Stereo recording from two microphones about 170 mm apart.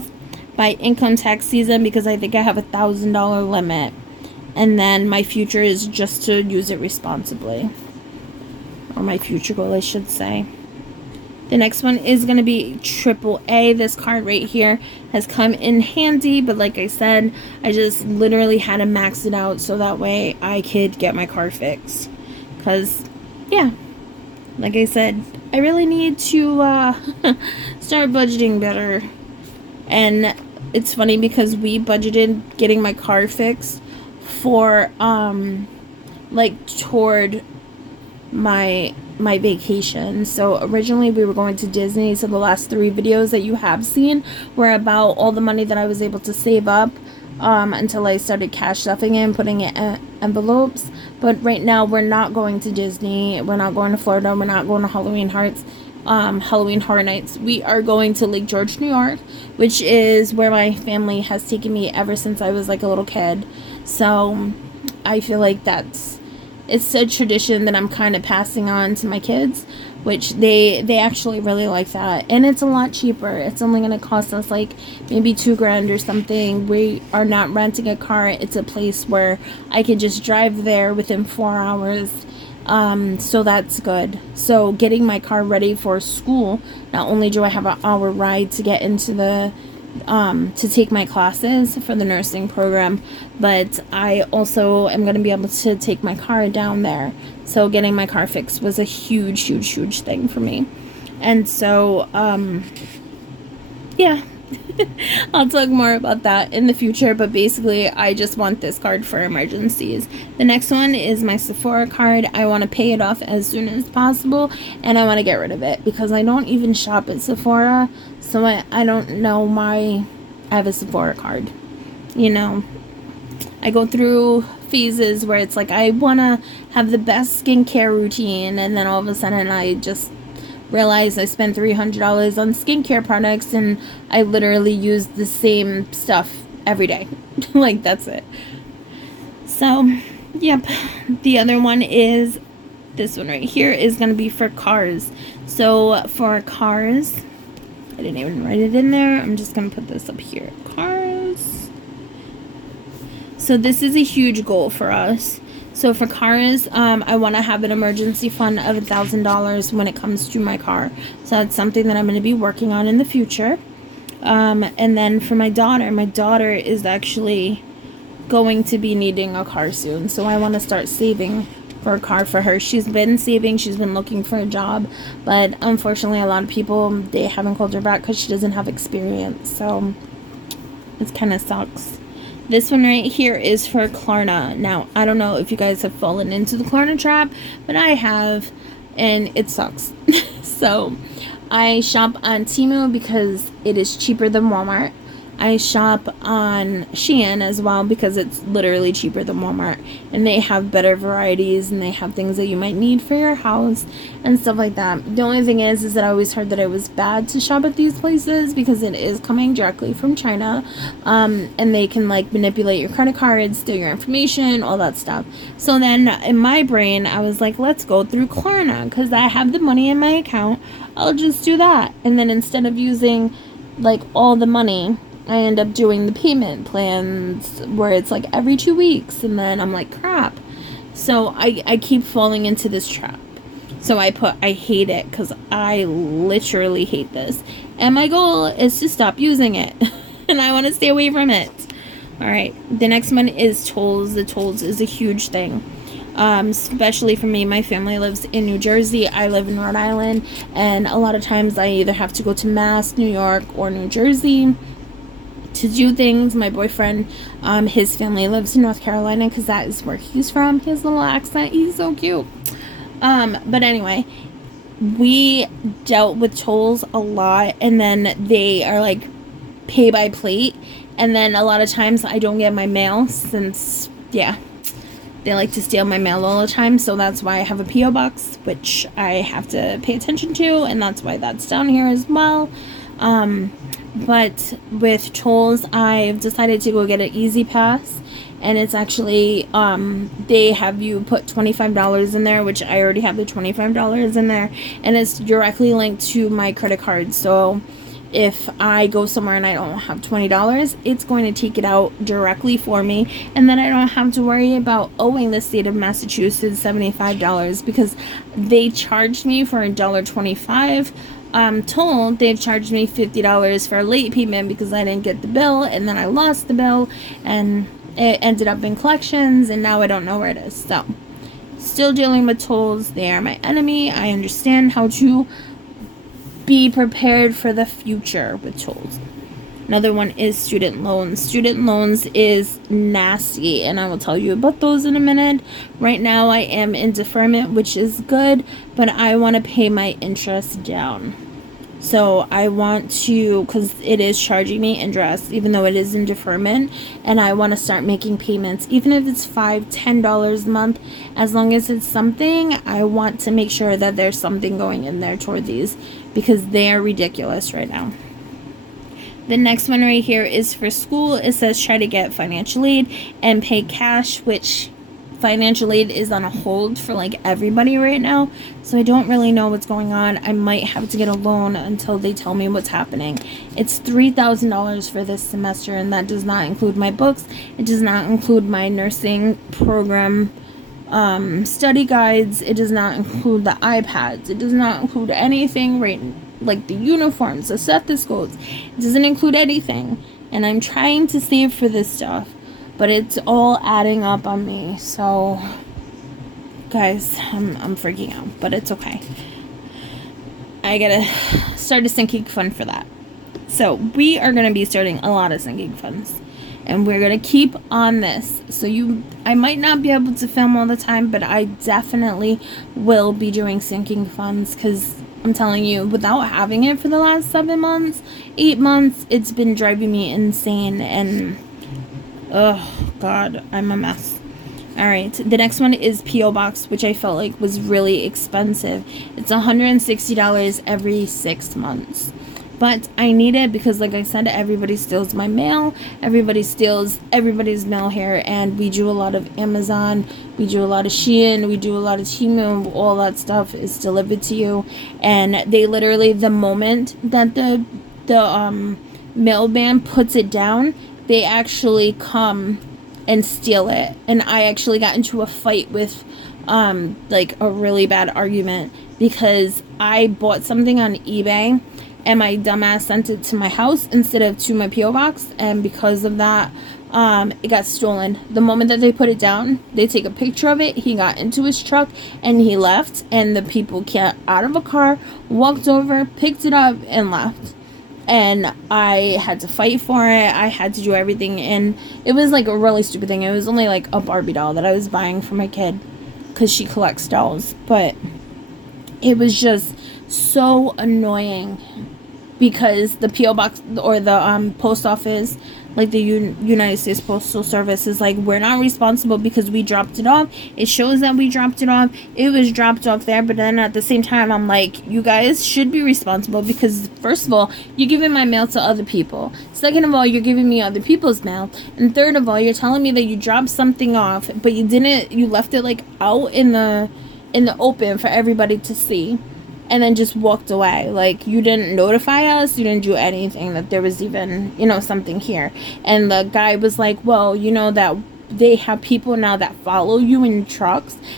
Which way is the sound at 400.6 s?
35° right (ahead or behind).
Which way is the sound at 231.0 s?
35° right (ahead or behind).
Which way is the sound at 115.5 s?
25° right (ahead or behind).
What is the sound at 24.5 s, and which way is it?
A woman's voice, 45° right (ahead or behind).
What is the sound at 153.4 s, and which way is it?
A woman's voice, 45° right (ahead or behind).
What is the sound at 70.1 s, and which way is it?
A woman's voice, 30° right (ahead or behind).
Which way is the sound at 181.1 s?
35° right (ahead or behind).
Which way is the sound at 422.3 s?
40° right (ahead or behind).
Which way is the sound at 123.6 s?
40° right (ahead or behind).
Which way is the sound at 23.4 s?
35° right (ahead or behind).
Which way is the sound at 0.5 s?
40° right (ahead or behind).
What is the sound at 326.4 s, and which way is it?
A woman's voice, 25° right (ahead or behind).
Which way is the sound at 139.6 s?
40° right (ahead or behind).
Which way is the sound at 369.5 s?
35° right (ahead or behind).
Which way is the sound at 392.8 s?
30° right (ahead or behind).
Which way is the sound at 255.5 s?
40° right (ahead or behind).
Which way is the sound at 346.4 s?
35° right (ahead or behind).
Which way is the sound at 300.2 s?
30° right (ahead or behind).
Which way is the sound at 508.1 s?
35° right (ahead or behind).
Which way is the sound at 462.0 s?
35° right (ahead or behind).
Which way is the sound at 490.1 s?
40° right (ahead or behind).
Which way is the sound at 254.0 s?
30° right (ahead or behind).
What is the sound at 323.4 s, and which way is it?
Speech, 35° right (ahead or behind).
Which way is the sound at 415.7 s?
35° right (ahead or behind).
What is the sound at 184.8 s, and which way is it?
A woman's voice, 35° right (ahead or behind).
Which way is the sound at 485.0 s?
35° right (ahead or behind).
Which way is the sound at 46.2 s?
30° right (ahead or behind).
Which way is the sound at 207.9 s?
35° right (ahead or behind).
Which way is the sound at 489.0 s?
30° right (ahead or behind).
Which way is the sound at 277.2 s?
35° right (ahead or behind).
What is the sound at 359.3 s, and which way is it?
A woman's voice, 40° right (ahead or behind).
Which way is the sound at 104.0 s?
40° right (ahead or behind).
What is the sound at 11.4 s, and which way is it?
A woman's voice, 35° right (ahead or behind).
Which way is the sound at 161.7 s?
35° right (ahead or behind).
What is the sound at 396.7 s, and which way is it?
A woman's voice, 35° right (ahead or behind).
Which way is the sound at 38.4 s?
35° right (ahead or behind).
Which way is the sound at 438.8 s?
35° right (ahead or behind).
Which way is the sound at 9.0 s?
35° right (ahead or behind).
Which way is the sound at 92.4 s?
35° right (ahead or behind).